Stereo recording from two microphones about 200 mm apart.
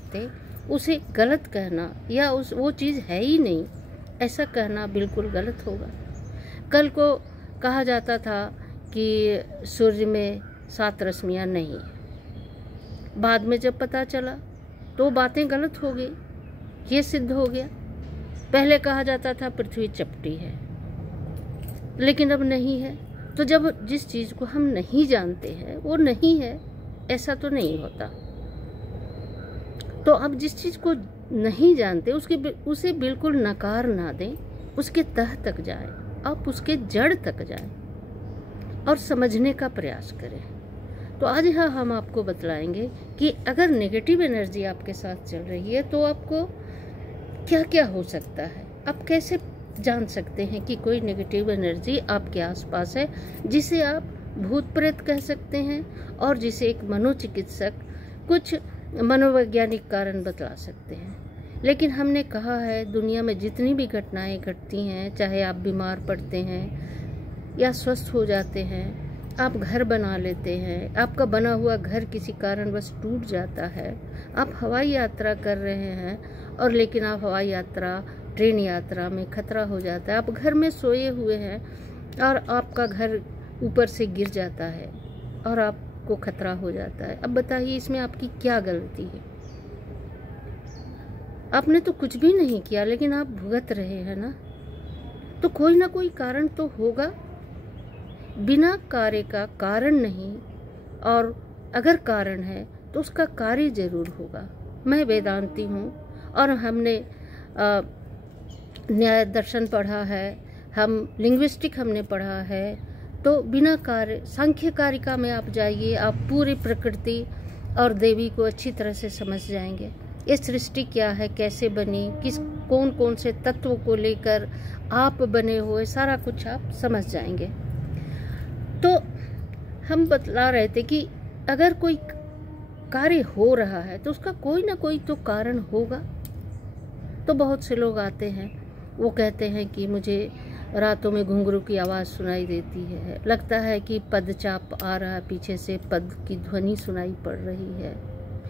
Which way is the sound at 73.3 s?
10° right (ahead or behind).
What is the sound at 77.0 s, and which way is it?
Speech, 10° right (ahead or behind).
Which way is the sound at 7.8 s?
5° right (ahead or behind).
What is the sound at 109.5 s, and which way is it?
A woman's voice, 10° right (ahead or behind).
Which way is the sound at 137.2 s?
10° right (ahead or behind).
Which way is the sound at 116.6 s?
10° right (ahead or behind).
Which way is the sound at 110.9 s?
45° left (ahead or behind).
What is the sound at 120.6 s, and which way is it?
Speech, 45° left (ahead or behind).